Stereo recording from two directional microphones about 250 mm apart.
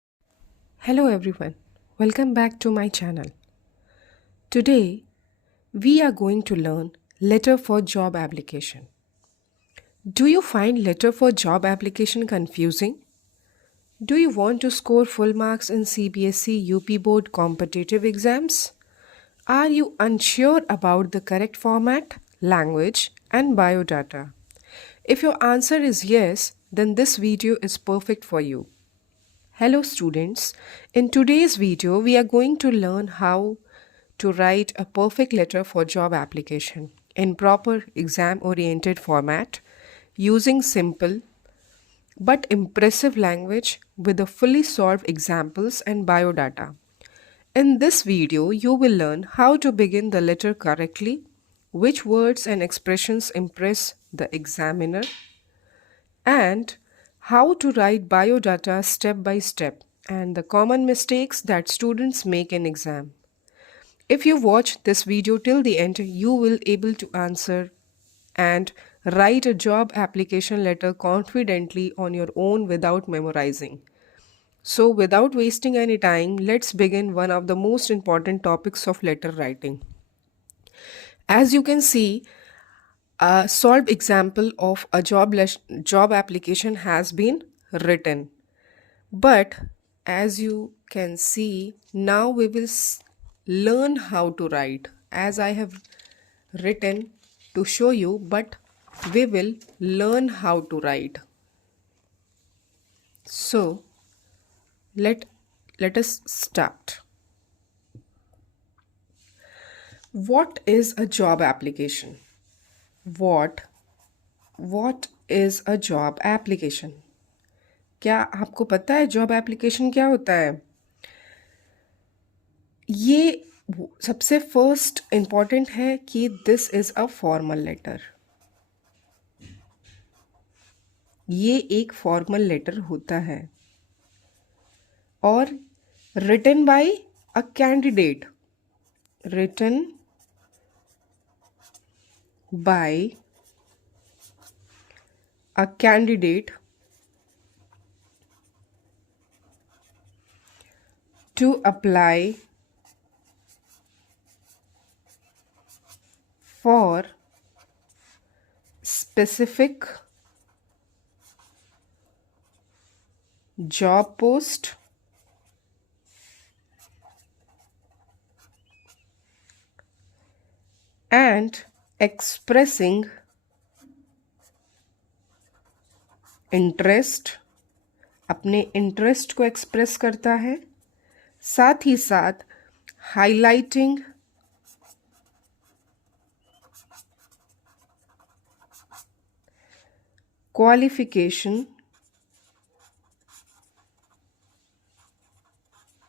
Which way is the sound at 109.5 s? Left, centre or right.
Left.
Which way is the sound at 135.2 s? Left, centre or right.
Left.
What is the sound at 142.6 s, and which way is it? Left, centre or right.
Speech, left.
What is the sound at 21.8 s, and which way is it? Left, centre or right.
Speech, left.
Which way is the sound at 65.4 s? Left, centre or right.
Left.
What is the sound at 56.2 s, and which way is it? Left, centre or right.
Speech, left.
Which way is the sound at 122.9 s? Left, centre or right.
Left.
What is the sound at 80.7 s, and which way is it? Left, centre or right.
A woman's voice, left.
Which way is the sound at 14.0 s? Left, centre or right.
Left.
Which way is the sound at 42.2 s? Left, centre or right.
Left.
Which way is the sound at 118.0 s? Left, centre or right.
Left.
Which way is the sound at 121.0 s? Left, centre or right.
Left.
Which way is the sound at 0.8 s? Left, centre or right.
Left.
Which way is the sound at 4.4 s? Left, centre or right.
Left.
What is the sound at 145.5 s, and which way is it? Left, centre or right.
Speech, left.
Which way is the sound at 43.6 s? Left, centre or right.
Left.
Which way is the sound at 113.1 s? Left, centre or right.
Left.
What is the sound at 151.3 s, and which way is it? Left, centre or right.
Speech, left.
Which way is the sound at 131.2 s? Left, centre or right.
Left.